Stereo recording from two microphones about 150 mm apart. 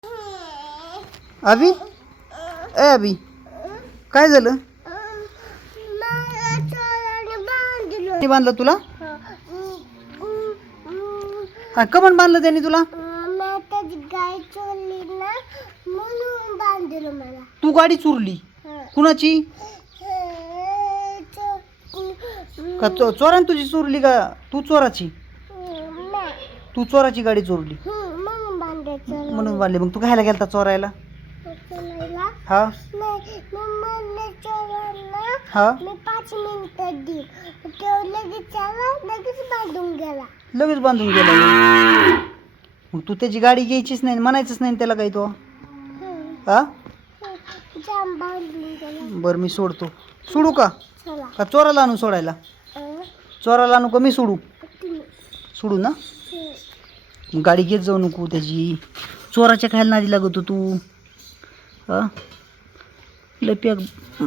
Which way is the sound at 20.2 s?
25° left (ahead or behind).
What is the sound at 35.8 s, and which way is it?
A child's voice, 25° left (ahead or behind).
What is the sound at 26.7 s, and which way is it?
Speech, 10° left (ahead or behind).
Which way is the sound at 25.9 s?
25° left (ahead or behind).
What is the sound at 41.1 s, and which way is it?
Moo, 90° left.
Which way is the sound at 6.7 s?
50° left (ahead or behind).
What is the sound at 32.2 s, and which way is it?
Child singing, 15° left (ahead or behind).